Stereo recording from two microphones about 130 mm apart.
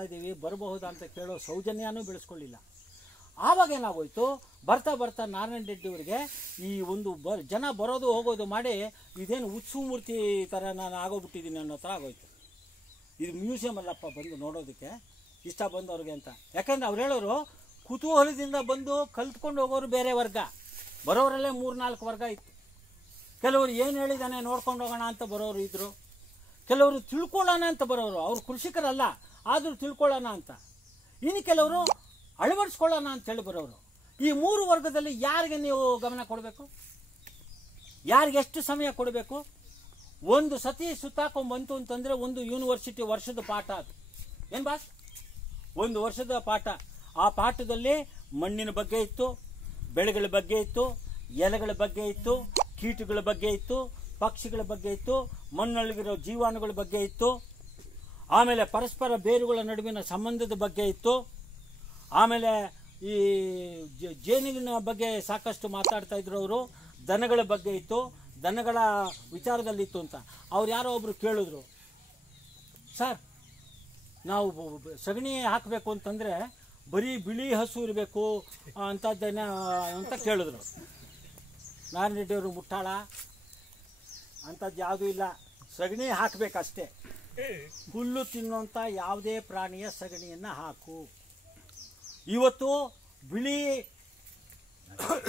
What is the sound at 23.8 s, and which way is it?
A man's voice, 5° left (ahead or behind).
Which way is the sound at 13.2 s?
15° left (ahead or behind).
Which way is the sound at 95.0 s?
5° left (ahead or behind).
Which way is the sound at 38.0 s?
10° left (ahead or behind).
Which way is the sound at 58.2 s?
Centre (ahead or behind).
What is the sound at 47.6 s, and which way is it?
Speech, 10° left (ahead or behind).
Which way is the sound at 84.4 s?
Centre (ahead or behind).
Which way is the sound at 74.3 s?
10° left (ahead or behind).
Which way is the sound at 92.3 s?
Centre (ahead or behind).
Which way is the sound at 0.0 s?
15° left (ahead or behind).